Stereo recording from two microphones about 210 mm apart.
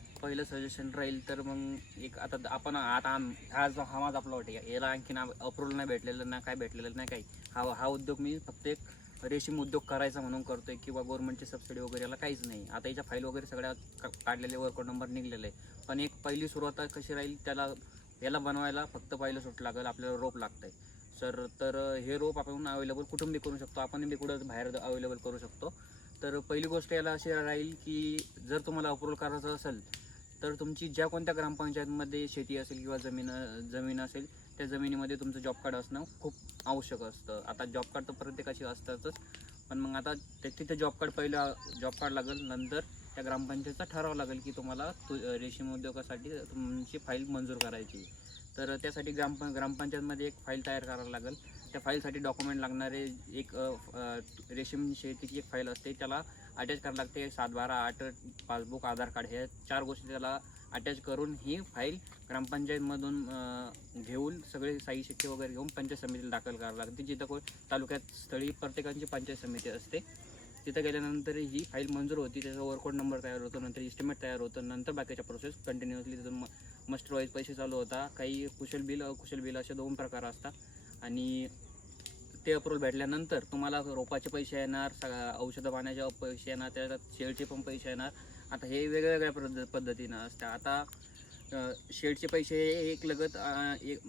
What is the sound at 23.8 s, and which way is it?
Speech, 5° left (ahead or behind).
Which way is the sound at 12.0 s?
10° left (ahead or behind).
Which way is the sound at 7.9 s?
35° left (ahead or behind).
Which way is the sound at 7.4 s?
50° left (ahead or behind).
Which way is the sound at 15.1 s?
10° left (ahead or behind).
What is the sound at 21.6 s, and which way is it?
Speech, 10° left (ahead or behind).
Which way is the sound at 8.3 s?
10° left (ahead or behind).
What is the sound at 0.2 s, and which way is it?
Speech, 10° left (ahead or behind).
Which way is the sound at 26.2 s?
10° left (ahead or behind).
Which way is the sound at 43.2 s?
5° left (ahead or behind).